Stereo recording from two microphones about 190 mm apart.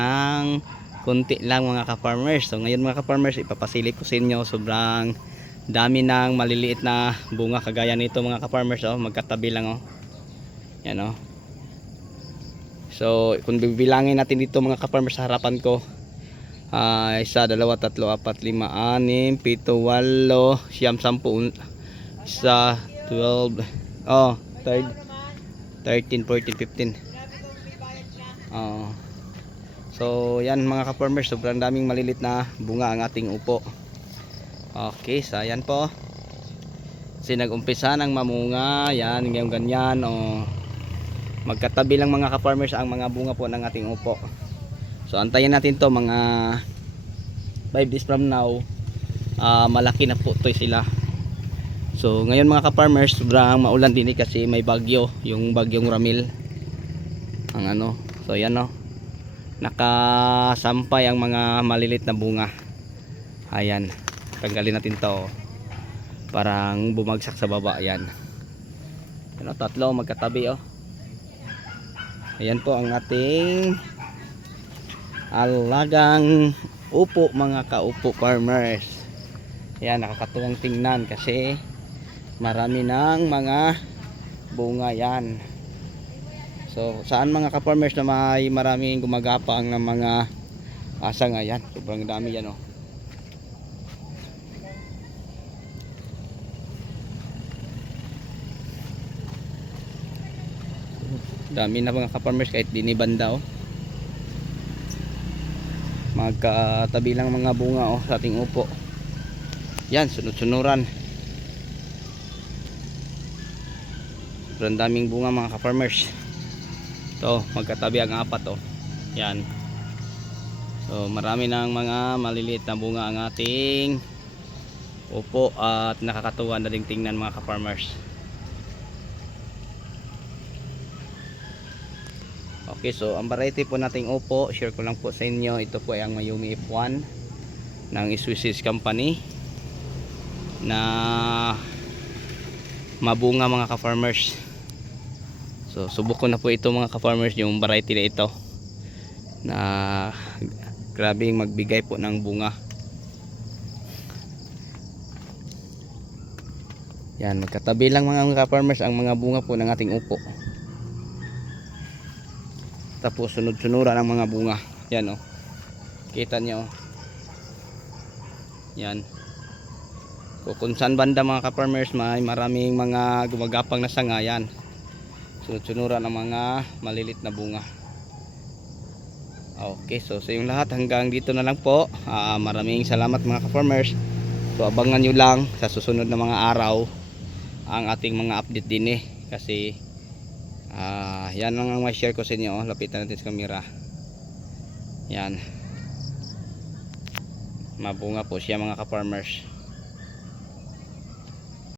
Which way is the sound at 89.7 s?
30° right (ahead or behind).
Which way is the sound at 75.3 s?
35° right (ahead or behind).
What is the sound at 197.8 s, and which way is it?
Speech, centre (ahead or behind).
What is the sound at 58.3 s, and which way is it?
Speech, 10° right (ahead or behind).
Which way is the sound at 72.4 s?
35° right (ahead or behind).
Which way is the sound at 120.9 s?
Centre (ahead or behind).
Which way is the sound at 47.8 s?
35° right (ahead or behind).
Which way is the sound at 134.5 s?
10° right (ahead or behind).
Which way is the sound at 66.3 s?
10° right (ahead or behind).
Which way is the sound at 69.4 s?
10° right (ahead or behind).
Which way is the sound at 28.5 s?
5° left (ahead or behind).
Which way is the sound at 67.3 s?
15° right (ahead or behind).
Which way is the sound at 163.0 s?
15° right (ahead or behind).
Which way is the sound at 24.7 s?
10° left (ahead or behind).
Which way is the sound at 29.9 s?
Centre (ahead or behind).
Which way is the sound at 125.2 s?
Centre (ahead or behind).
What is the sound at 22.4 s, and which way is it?
A man's voice, 5° right (ahead or behind).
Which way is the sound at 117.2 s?
5° right (ahead or behind).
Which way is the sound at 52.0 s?
35° right (ahead or behind).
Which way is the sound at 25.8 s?
5° left (ahead or behind).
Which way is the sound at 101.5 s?
20° right (ahead or behind).